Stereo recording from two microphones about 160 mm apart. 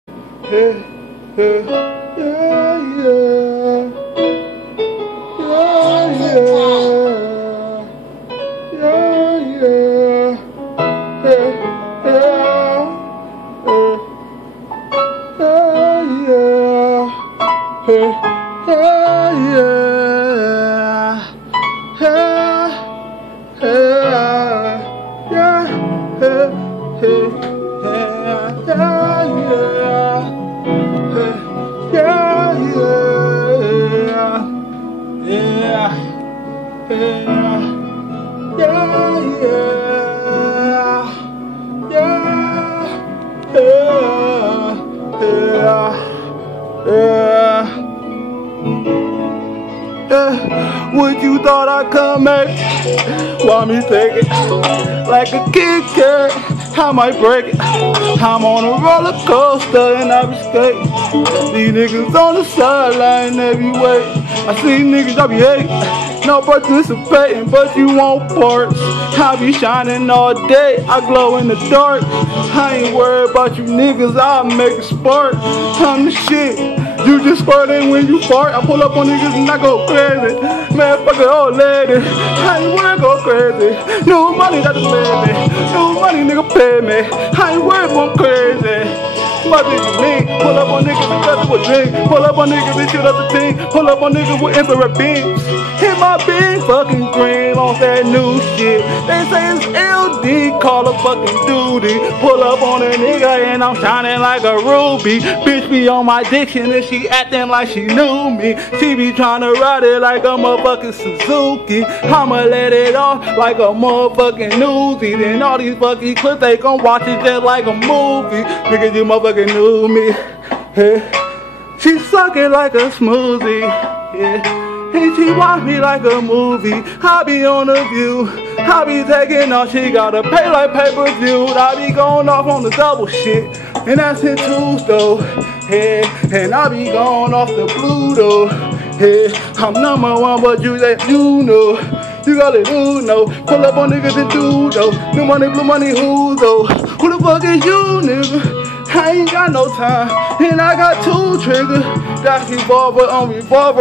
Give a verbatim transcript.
Hey, hey, yeah, yeah, yeah, yeah, yeah, yeah, hey, yeah, yeah, hey, yeah, yeah, hey, what you thought I'd come at? Want me take it like a Kit Kat? I might break it. I'm on a roller coaster and I be skating. These niggas on the sideline every way. I see niggas I be hating, no participating, but you want parts. I be shining all day, I glow in the dark. I ain't worried about you niggas, I'll make a spark. I'm the shit. You just squirting when you fart. I pull up on niggas and I go crazy. Man, fuck it, old lady. I ain't worried, go crazy. No money, that's baby. No money, nigga, pay me. I ain't worried, I'm crazy. My niggas mean. Pull up on niggas and cut with drink. Pull up on niggas and shoot up the team. Pull up on niggas with infrared beams. Hit my big fucking green on that new shit. They say it's L D, call a fucking duty. Pull up on a nigga and I'm shining like a ruby. Bitch be on my diction and she acting like she knew me. She be trying to ride it like a motherfucking Suzuki. I'ma let it off like a motherfucking Uzi. Then all these fucking clips they gon' watch it just like a movie. Nigga, you motherfucking knew me. Hey. She suck it like a smoothie. Yeah. And she watch me like a movie. I be on the View. I be taking off. She gotta pay like pay-per-view. I be going off on the double shit. And that's in twos though. Yeah. And I be going off the blue though. Yeah. I'm number one, but you that you know. You gotta do no. Pull up on niggas and do though. New money, blue money, who though? Who the fuck is you, nigga? I ain't got no time. And I got two triggers. That's revolver on revolver.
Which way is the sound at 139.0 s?
25° right (ahead or behind).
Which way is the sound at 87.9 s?
Centre (ahead or behind).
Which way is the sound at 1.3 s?
50° right (ahead or behind).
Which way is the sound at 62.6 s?
5° right (ahead or behind).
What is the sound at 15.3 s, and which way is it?
Music, 45° right (ahead or behind).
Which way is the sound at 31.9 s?
15° right (ahead or behind).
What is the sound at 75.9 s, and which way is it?
Music, 15° right (ahead or behind).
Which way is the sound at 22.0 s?
30° right (ahead or behind).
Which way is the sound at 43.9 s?
45° right (ahead or behind).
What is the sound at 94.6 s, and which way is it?
Speech, 10° right (ahead or behind).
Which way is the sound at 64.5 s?
10° right (ahead or behind).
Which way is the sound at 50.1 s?
20° right (ahead or behind).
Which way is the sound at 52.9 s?
35° left (ahead or behind).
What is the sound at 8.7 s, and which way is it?
Music, 50° right (ahead or behind).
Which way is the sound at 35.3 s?
30° right (ahead or behind).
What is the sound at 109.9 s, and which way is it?
Music, 10° right (ahead or behind).